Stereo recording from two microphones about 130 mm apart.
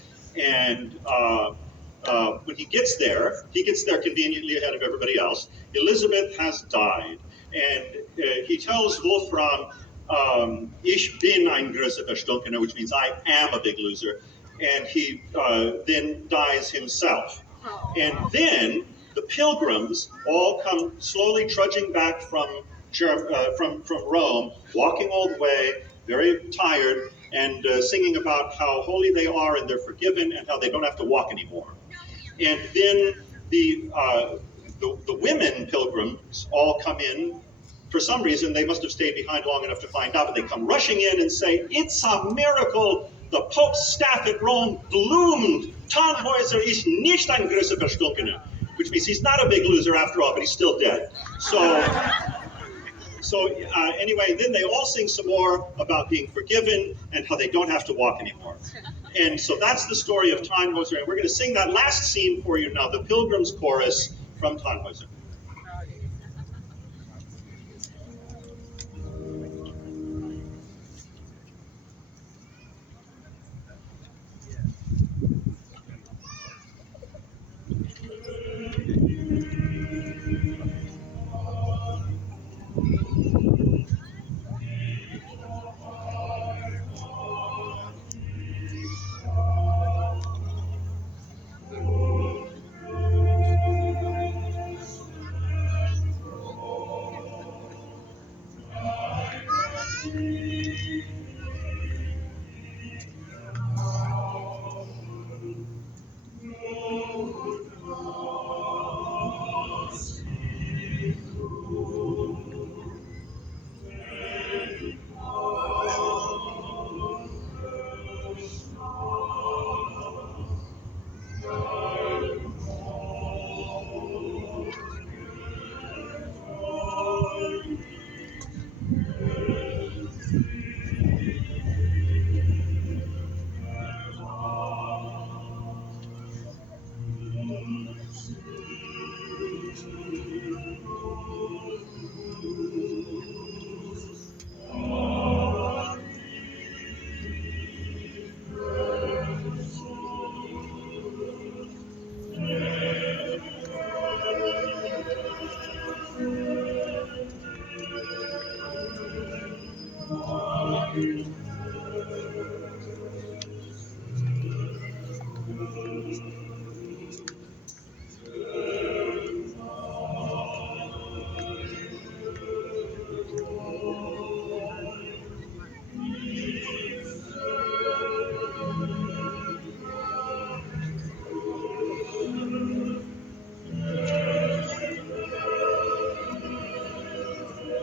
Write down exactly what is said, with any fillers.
And uh, uh, when he gets there, he gets there conveniently ahead of everybody else. Elizabeth has died. And uh, he tells Wolfram, um, Ich bin ein großer Verstunkener, which means I am a big loser. And he uh, then dies himself. And then the pilgrims all come slowly trudging back from uh, from from Rome, walking all the way, very tired, and uh, singing about how holy they are and they're forgiven and how they don't have to walk anymore. And then the uh, the, the women pilgrims all come in. For some reason, they must have stayed behind long enough to find out, but they come rushing in and say, "It's a miracle! The Pope's staff at Rome bloomed! Tannhäuser ist nicht ein großer Verstunkener," which means he's not a big loser after all, but he's still dead. So, so uh, anyway, then they all sing some more about being forgiven and how they don't have to walk anymore. And so that's the story of Tannhäuser, and we're going to sing that last scene for you now, the Pilgrim's Chorus from Tannhäuser.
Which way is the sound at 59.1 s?
55° right (ahead or behind).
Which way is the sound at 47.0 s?
55° right (ahead or behind).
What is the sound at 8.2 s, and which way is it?
A man's voice, 55° right (ahead or behind).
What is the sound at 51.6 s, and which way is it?
Speech, 10° left (ahead or behind).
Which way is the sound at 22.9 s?
70° right (ahead or behind).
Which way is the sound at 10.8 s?
55° right (ahead or behind).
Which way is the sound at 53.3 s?
55° right (ahead or behind).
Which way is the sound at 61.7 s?
55° right (ahead or behind).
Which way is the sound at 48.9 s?
60° right (ahead or behind).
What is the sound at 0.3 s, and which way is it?
A man's voice, 55° right (ahead or behind).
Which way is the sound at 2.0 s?
55° right (ahead or behind).